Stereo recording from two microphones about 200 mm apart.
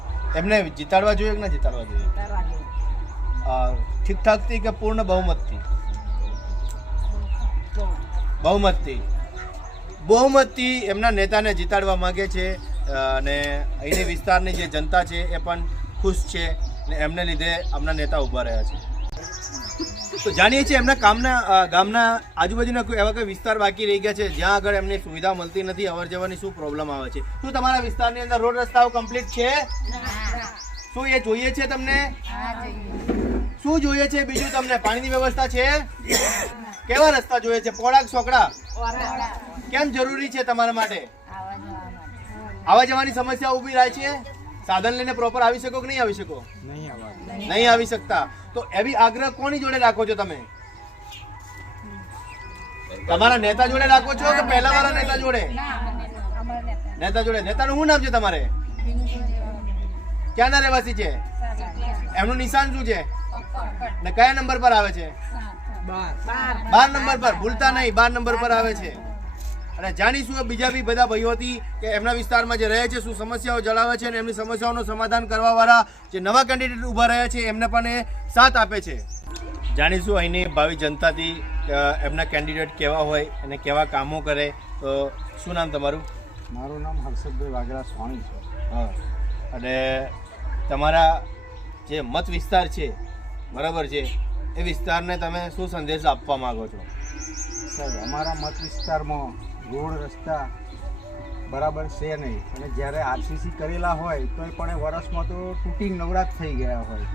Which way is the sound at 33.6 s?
5° right (ahead or behind).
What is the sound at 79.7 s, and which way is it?
A man's voice, 5° right (ahead or behind).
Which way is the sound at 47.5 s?
Centre (ahead or behind).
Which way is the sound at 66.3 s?
20° left (ahead or behind).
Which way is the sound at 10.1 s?
5° right (ahead or behind).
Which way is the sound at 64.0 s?
5° right (ahead or behind).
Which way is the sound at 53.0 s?
Centre (ahead or behind).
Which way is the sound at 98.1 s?
15° left (ahead or behind).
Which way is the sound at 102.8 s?
5° left (ahead or behind).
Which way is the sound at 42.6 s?
5° right (ahead or behind).